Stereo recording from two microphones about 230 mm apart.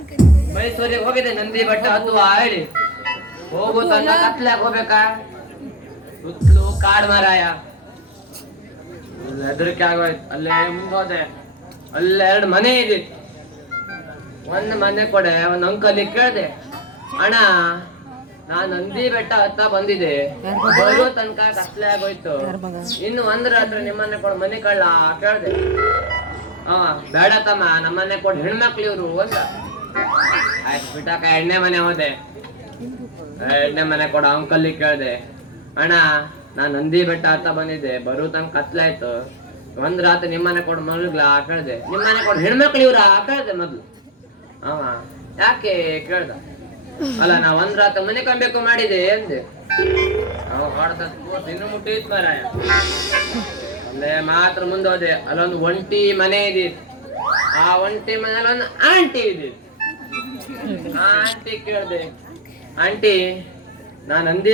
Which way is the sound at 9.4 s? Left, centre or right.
Left.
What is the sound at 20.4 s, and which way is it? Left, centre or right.
Speech, right.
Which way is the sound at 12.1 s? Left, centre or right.
Left.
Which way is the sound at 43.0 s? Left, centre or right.
Left.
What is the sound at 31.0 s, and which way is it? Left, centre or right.
A man's voice, left.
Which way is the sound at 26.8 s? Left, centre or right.
Left.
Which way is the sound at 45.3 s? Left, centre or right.
Left.